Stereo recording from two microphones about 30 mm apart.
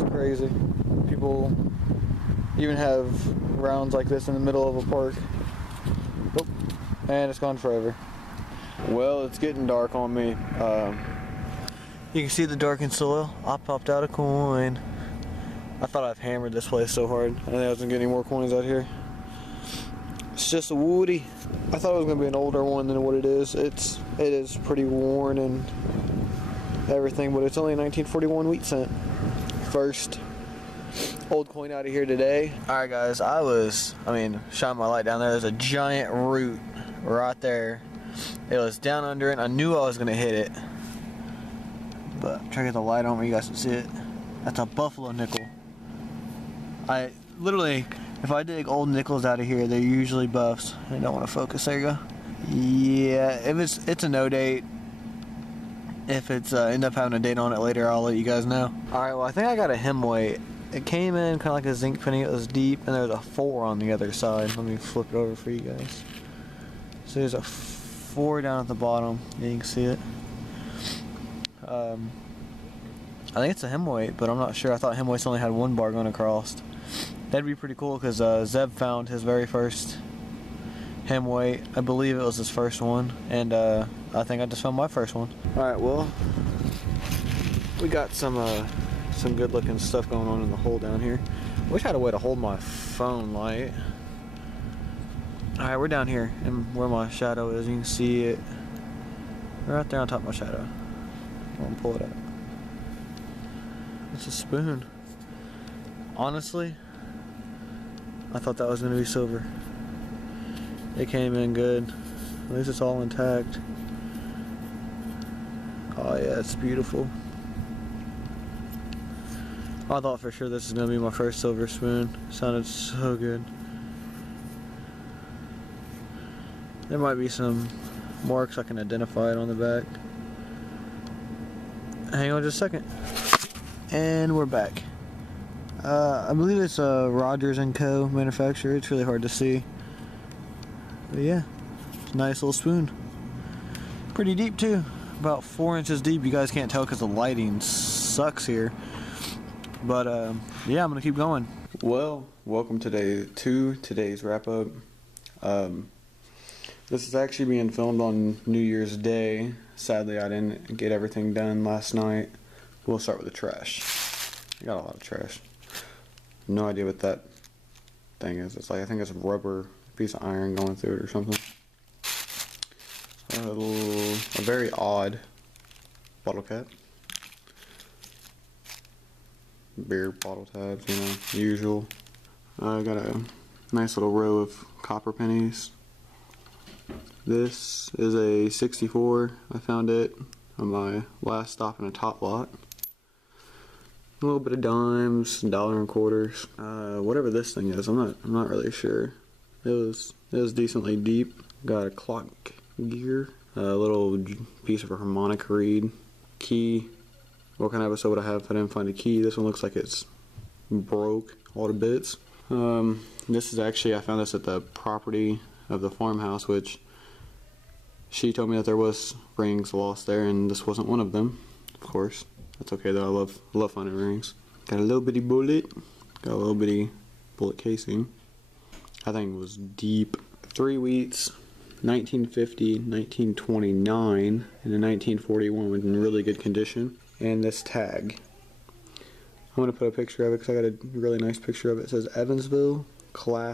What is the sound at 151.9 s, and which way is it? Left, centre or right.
Speech, centre.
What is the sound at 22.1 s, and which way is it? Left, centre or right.
Speech, centre.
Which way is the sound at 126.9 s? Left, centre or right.
Centre.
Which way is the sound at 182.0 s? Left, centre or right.
Centre.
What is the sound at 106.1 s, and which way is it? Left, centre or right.
Speech, centre.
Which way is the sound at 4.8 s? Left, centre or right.
Centre.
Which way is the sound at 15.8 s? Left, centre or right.
Centre.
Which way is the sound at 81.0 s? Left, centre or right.
Centre.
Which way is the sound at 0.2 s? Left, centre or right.
Centre.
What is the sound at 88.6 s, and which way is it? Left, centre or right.
Speech, centre.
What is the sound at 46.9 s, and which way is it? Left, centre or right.
Speech, centre.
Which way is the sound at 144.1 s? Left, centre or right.
Centre.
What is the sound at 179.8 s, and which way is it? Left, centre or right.
Speech, centre.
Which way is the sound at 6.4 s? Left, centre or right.
Centre.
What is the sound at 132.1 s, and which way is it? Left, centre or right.
Speech, centre.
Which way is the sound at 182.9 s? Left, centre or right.
Centre.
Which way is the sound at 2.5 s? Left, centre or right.
Centre.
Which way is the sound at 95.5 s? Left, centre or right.
Centre.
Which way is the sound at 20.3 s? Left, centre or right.
Centre.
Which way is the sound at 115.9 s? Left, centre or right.
Centre.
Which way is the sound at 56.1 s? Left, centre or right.
Centre.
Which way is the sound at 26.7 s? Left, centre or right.
Centre.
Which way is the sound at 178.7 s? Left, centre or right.
Centre.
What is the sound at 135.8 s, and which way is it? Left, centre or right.
Speech, centre.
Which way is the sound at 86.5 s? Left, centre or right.
Centre.